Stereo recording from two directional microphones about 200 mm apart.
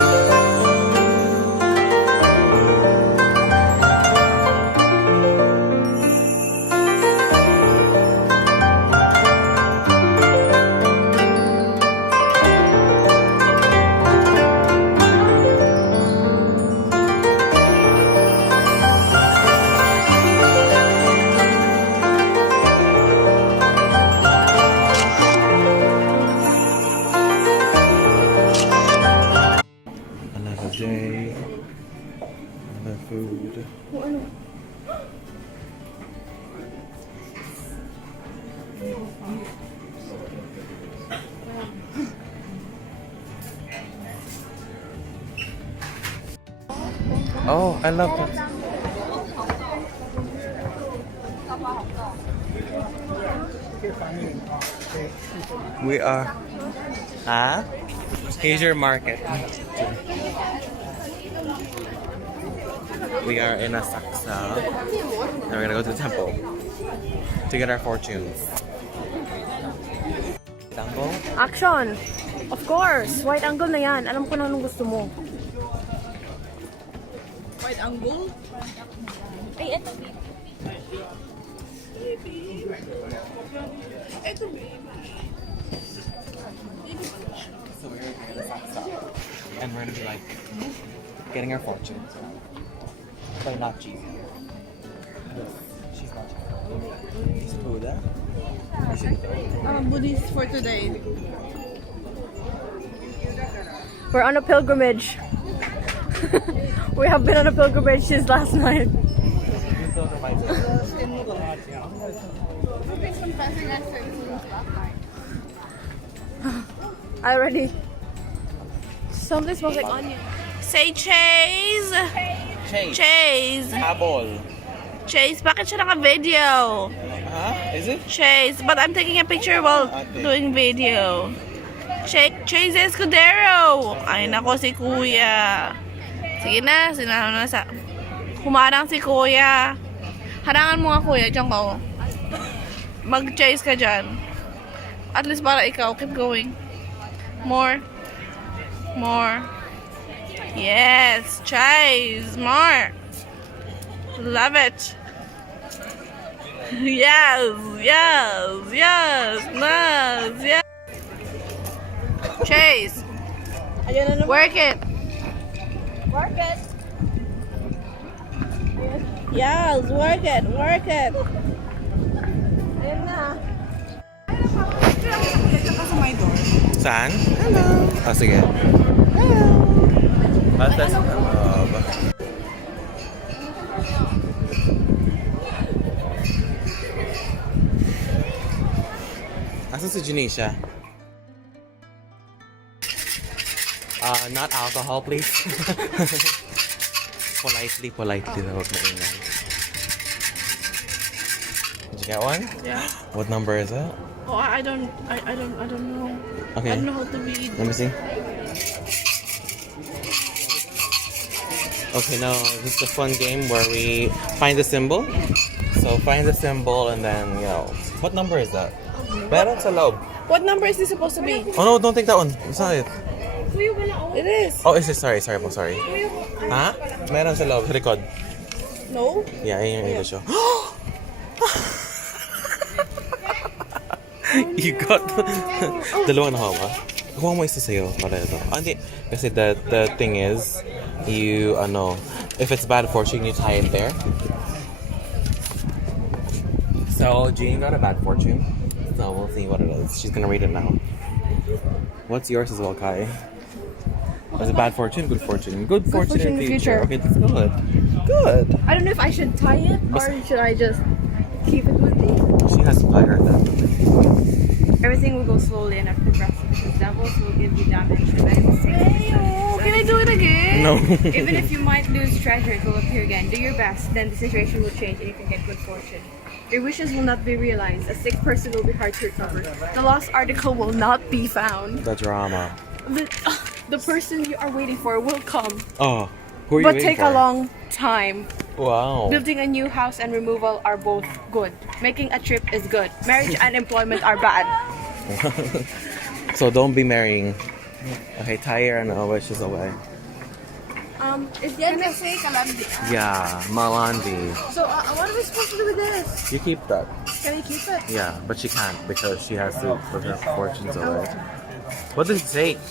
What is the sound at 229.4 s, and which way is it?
Speech, 10° right (ahead or behind).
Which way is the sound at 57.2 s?
15° left (ahead or behind).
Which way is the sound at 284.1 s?
40° right (ahead or behind).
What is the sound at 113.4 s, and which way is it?
Speech, 50° left (ahead or behind).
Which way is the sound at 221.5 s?
Centre (ahead or behind).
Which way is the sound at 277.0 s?
55° right (ahead or behind).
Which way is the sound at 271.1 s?
40° right (ahead or behind).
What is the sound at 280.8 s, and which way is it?
Speech, 10° left (ahead or behind).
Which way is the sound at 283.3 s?
30° right (ahead or behind).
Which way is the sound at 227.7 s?
15° right (ahead or behind).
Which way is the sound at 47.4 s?
20° left (ahead or behind).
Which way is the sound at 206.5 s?
5° left (ahead or behind).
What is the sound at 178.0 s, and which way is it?
Speech, 30° right (ahead or behind).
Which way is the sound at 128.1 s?
5° left (ahead or behind).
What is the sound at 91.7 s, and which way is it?
Speech, 35° left (ahead or behind).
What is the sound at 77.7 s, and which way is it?
Speech, 70° left (ahead or behind).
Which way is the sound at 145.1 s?
Centre (ahead or behind).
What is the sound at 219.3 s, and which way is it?
Speech, 20° right (ahead or behind).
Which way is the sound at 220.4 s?
40° right (ahead or behind).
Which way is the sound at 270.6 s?
10° left (ahead or behind).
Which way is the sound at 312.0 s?
5° left (ahead or behind).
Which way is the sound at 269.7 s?
25° left (ahead or behind).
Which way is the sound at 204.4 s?
30° right (ahead or behind).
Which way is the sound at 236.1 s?
Centre (ahead or behind).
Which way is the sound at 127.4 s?
25° right (ahead or behind).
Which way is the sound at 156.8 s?
5° left (ahead or behind).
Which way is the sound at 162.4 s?
Centre (ahead or behind).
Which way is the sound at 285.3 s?
Centre (ahead or behind).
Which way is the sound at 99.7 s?
70° left (ahead or behind).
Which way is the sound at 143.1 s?
5° left (ahead or behind).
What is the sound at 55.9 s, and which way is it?
Speech, 5° right (ahead or behind).